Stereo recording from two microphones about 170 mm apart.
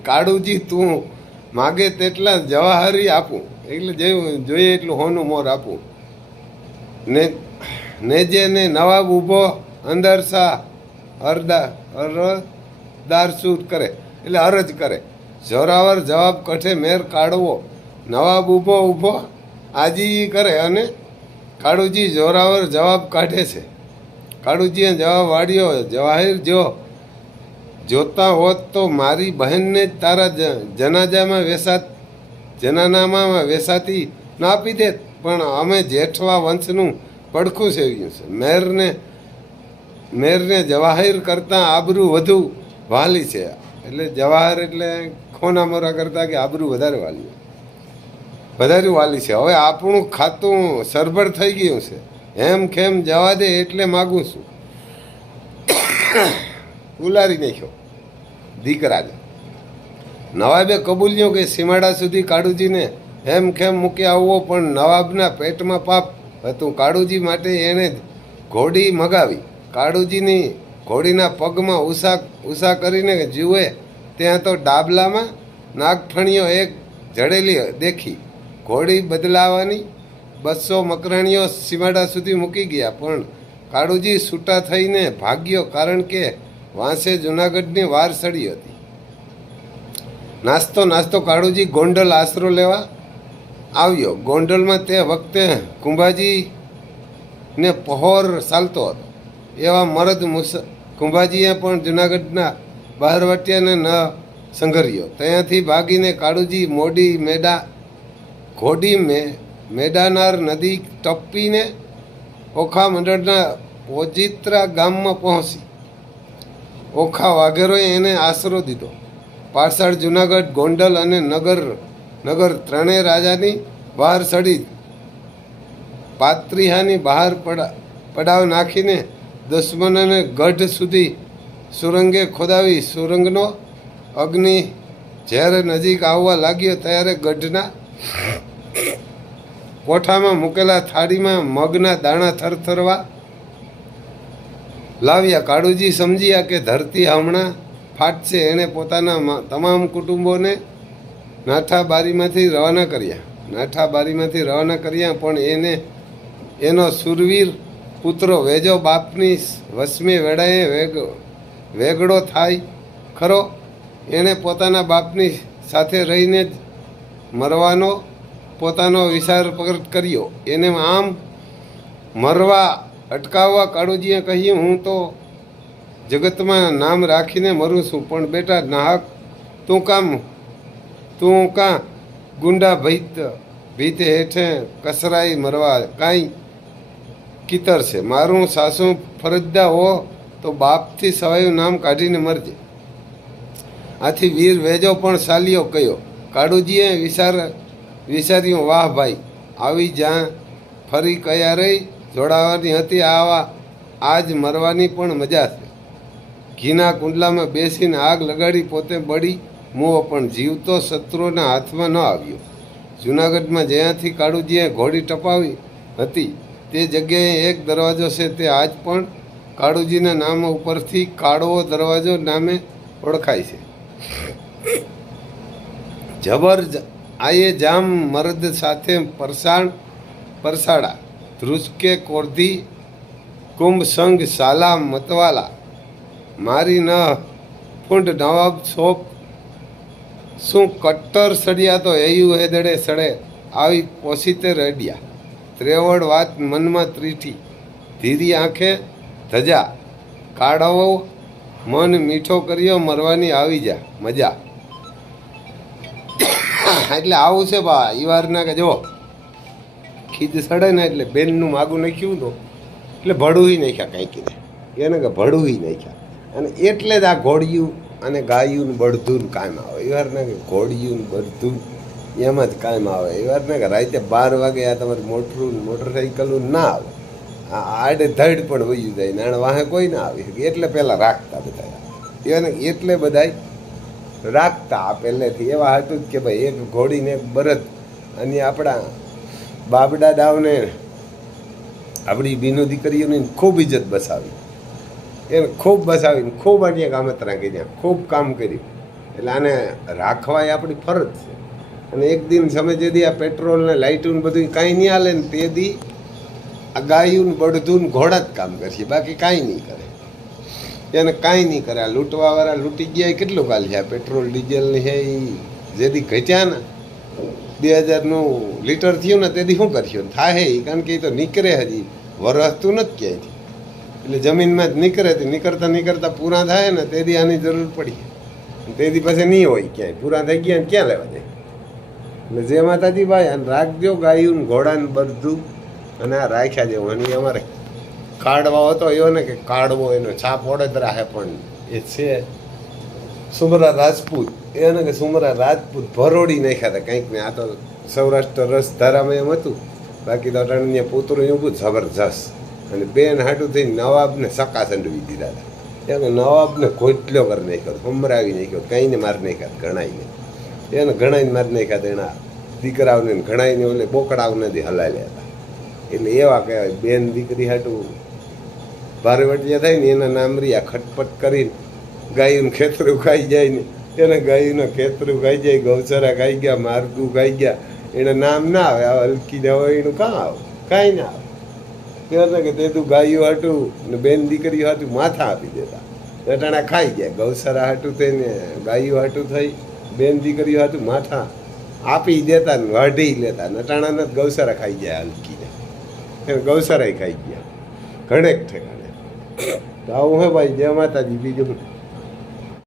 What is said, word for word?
કાળુજી તું માગે તેટલા જવાહરી આપું, એટલે જેવું જોઈએ એટલું હોનું મોર આપું. ને નેજે ને નવાબ ઊભો અંદર સા અરદા અરદાર સૂટ કરે, એટલે અરજ કરે. જોરાવર જવાબ કઠે મેર કાઢવો, નવાબ ઊભો ઊભો આજી કરે અને કાળુજી જોરાવર જવાબ કાઢે છે. કાળુજીએ જવાબ વાળ્યો, જવાહિર જો જોતા હોત તો મારી બહેનને જ તારા જનાજામાં વેસાત જનાનામાં વેસાતી ન આપી દેત, પણ અમે જેઠવા વંશનું પડખું સેવ્યું છે. મેરને મેરને જવાહિર કરતાં આબરૂ વધુ વાલી છે, એટલે જવાહર એટલે ખોના મોરા કરતાં કે આબરૂ વધારે વાલી વધારે વાલી છે. હવે આપણું ખાતું સરભર થઈ ગયું છે, એમ ખેમ જવા દે એટલે માગું છું. ઉલારી નાખ્યો દીકરાને. નવાબે કબૂલ્યો કે સીમાડા સુધી કાળુજીને એમ ખેમ મૂકી આવવો, પણ નવાબના પેટમાં પાપ હતું. કાળુજી માટે એણે ઘોડી મગાવી. કાળુજીની ઘોડીના પગમાં ઉષા ઉષા કરીને જુએ ત્યાં તો ડાબલામાં નાગફણીઓ એક જડેલી દેખી. ઘોડી બદલાવાની બસો મકરાણીઓ સીમાડા સુધી મૂકી ગયા, પણ કાળુજી છૂટા થઈને ભાગ્યો, કારણ કે વાંસે જુનાગઢની વાર સડી હતી. નાસ્તો નાસ્તો કાળુજી ગોંડલ આશરો લેવા આવ્યો. ગોંડલમાં તે વખતે કુંભાજીને પહોર ચાલતો હતો. એવા મરદ મુસ કુંભાજીએ પણ જુનાગઢના બહારવટિયાને ન સંઘર્યો. ત્યાંથી ભાગીને કાળુજી મોડી મેડા ઘોડી મે મેડાનાર નદી ટપ્પીને ઓખા મંડળના ઓજિત્રા ગામમાં પહોંચી. ઓખા વાઘેરોએ એને આશરો દીધો. પાછળ જુનાગઢ, ગોંડલ અને નગર નગર ત્રણેય રાજાની બહાર સડી પાત્રીહાની બહાર પડા પડાવ નાખીને દુશ્મનને ગઢ સુધી સુરંગે ખોદાવી. સુરંગનો અગ્નિ જ્યારે નજીક આવવા લાગ્યો ત્યારે ગઢના કોઠામાં મૂકેલા થાળીમાં મગના દાણા થરથરવા લાવ્યા. કાળુજી સમજ્યા કે ધરતી હમણાં ફાટશે. એણે પોતાના તમામ કુટુંબોને નાઠા બારીમાંથી રવાના કર્યા નાઠા બારીમાંથી રવાના કર્યા પણ એને એનો સુરવીર પુત્રો વેજો બાપની વસમે વેળાએ વેગ વેગડો થાય ખરો. એણે પોતાના બાપની સાથે રહીને જ મરવાનો પોતાનો વિચાર પ્રગટ કર્યો. એને આમ મરવા અટકાવવા કાળુજીએ કહ્યું, હું તો જગતમાં નામ રાખીને મરું છું, પણ બેટા નાહક તું કામ તું કાં ગુંડા ભીત ભીતે હેઠે કસરાઈ મરવા કાંઈ કીતર છે. મારું સાસુ ફરજદા હો તો બાપથી સવાયું નામ કાઢીને મરજે. આથી વીર વેજો પણ ચાલ્યો કયો. કાળુજીએ વિચાર વિચાર્યું, વાહ ભાઈ, આવી જ્યાં ફરી કયા રહી જોડાવાની હતી, આવા આજ મરવાની પણ મજા છે. ઘીના કુંડલામાં બેસીને આગ લગાડી પોતે બળી મોહ પણ જીવતો શત્રુઓના હાથમાં ન આવ્યો. જૂનાગઢમાં જ્યાંથી કાળુજીએ ઘોડી ટપાવી હતી તે જગ્યાએ એક દરવાજો છે તે આજ પણ કાળુજીના નામ ઉપરથી કાળવો દરવાજો નામે ઓળખાય છે. જબર આયે જામ મર્દ સાથે પરસાણ પરસાડા ધ્રુસકે કોરધી કુંભ સંઘ સાલા મતવાલા મારી ન ફૂંડ નવાબ સોપ શું કટ્ટર સળિયા તો એયું હેદડે સડે આવી પોસીતે રડ્યા. ત્રેવડ વાત મનમાં ત્રીઠી ધીરી આંખે ધજા કાઢવો મન મીઠો કર્યો મરવાની આવી જા મજા. એટલે આવું છે બા એ વારના કે જો ખીજ સડે ને એટલે બેનનું માગું નાખ્યું તો એટલે ભડું નાખ્યા કાંઈ કીધે એને કે ભડું નાખ્યા અને એટલે જ આ ઘોડિયું અને ગાયું ને બળધું કાયમ આવે. એ વારના કે ઘોડિયું ને બળધું એમાં જ કાયમ આવે. એ વારના કે રાતે બાર વાગે આ તમારે મોટરું મોટરસાઇકલું ના આવે આ આડે ધડ પણ વયું જાય નાના વાહે કોઈ ના આવી શકે એટલે પહેલાં રાખતા બધા એને એટલે બધા રાખતા આ પહેલેથી એવા હતું કે ભાઈ એક ઘોડીને એક બળદ અને આપણા બાબડા દાવને આપણી બીનો દીકરીઓની ખૂબ ઇજ્જત બસાવી એને ખૂબ બસાવીને ખૂબ અન્ય કામતરા કર્યા ખૂબ કામ કર્યું એટલે આને રાખવા એ આપણી ફરજ છે. અને એક દિન સમય જેથી આ પેટ્રોલ ને લાઇટું ને બધું કાંઈ નહીં હાલે ને તે દી આ ગાયું બળધું ઘોડા જ કામ કરશે બાકી કાંઈ નહીં કરે એને કાંઈ નહીં કરે. આ લૂંટવાવાળા લૂંટી ગયા કેટલું કાલ છે આ પેટ્રોલ ડીઝલની છે એ જેથી ઘટ્યા ને બે હજારનું લીટર થયું ને તેથી શું કરશો થાય એ કારણ કે એ તો નીકળે હજી વરસતું નથી ક્યાંયથી એટલે જમીનમાં જ નીકળે તે નીકળતા નીકળતા પૂરા થાય ને તેથી આની જરૂર પડી તેથી પછી નહીં હોય ક્યાંય પૂરા થઈ ગયા ક્યાં લેવા જાય. એટલે જે માતાજી ભાઈ અને રાખજો ગાયું ઘોડાને બધું અને આ રાખ્યા જેવું અને અમારે કાઢવા હતો એવો ને કે કાઢવો એનો છાપ વડોદરા હે પણ એ છે સુમરા રાજપૂત એને કે સુમરા રાજપૂત ભરોડી નાખ્યા હતા કંઈક ને આ તો સૌરાષ્ટ્ર રસ ધારામાં એમ હતું બાકી તો અટાણે પૂતરું એવું જબરજસ્ત અને બેન હાટું થઈ નવાબને સકા સંડવી દીધા હતા એને નવાબને ઘોટલો કરી નાખ્યો હમરાવી નાખ્યો કંઈને મારી નાખ્યા ઘણાઈને એને ઘણાઈને મારી નાખ્યા એના દીકરાઓને ઘણાઈને ઓલે બોકડાઓને જ હલાવ્યા હતા. એટલે એવા કહેવાય બેન દીકરી હાટું ભારે વટિયા થાય ને એના નામરી આ ખટપટ કરીને ગાયું ખેતરું ખાઈ જાય ને એને ગાયુંના ખેતરું ખાઈ જાય ગૌચરા ખાઈ ગયા માર્ગું ખાઈ ગયા એના નામ ના આવે આ હલકી ના હોય એનું કાં આવે કાંઈ ના આવે. કહેવાય કે તે તું ગાયું હાટું ને બેન દીકરીઓ હાટું માથા આપી દેતા અટાણા ખાઈ જાય ગૌચરા હાટું થઈને ગાયું હાટું થઈ બેન દીકરીઓ હાટું માથા આપી દેતા ને વાઢી લેતા ને અટાણાને જ ગૌચરા ખાઈ જાય હલકીને ગૌચરાય ખાઈ ગયા ઘણેક ઠેકાણે. તો આવું હે ભાઈ જય માતાજી બીજું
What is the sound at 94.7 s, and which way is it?
A man's voice, 15° left (ahead or behind).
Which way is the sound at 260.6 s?
10° left (ahead or behind).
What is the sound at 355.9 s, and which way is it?
A man's voice, centre (ahead or behind).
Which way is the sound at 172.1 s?
15° left (ahead or behind).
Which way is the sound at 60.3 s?
20° left (ahead or behind).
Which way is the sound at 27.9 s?
15° left (ahead or behind).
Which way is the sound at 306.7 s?
5° left (ahead or behind).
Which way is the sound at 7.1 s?
15° left (ahead or behind).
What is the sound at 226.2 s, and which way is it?
A man's voice, 15° left (ahead or behind).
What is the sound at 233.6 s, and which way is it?
A man's voice, 10° left (ahead or behind).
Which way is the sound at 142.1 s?
15° left (ahead or behind).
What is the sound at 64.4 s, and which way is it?
A man's voice, 10° left (ahead or behind).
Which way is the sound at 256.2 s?
10° left (ahead or behind).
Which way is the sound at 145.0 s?
15° left (ahead or behind).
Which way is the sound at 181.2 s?
15° left (ahead or behind).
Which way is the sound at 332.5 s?
5° right (ahead or behind).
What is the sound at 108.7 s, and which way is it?
A man's voice, 15° left (ahead or behind).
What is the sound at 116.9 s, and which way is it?
A man's voice, 15° left (ahead or behind).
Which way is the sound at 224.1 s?
10° left (ahead or behind).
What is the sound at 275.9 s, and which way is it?
A man's voice, centre (ahead or behind).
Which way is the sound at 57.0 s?
15° left (ahead or behind).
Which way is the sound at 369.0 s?
5° left (ahead or behind).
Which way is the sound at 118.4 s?
15° left (ahead or behind).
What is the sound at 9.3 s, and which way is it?
A man's voice, 15° left (ahead or behind).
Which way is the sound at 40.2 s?
15° left (ahead or behind).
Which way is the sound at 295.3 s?
5° left (ahead or behind).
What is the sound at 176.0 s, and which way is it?
A man's voice, 15° left (ahead or behind).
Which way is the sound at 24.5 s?
20° left (ahead or behind).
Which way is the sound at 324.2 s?
5° left (ahead or behind).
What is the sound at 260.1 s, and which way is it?
Speech, 10° left (ahead or behind).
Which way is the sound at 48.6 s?
20° left (ahead or behind).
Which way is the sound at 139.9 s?
15° left (ahead or behind).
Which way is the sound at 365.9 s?
10° left (ahead or behind).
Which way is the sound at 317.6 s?
5° left (ahead or behind).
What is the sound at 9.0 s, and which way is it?
Speech, centre (ahead or behind).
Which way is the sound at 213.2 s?
15° left (ahead or behind).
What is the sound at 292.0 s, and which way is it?
A man's voice, centre (ahead or behind).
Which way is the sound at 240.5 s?
10° left (ahead or behind).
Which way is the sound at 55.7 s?
15° left (ahead or behind).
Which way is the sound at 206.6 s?
15° left (ahead or behind).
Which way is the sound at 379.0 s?
Centre (ahead or behind).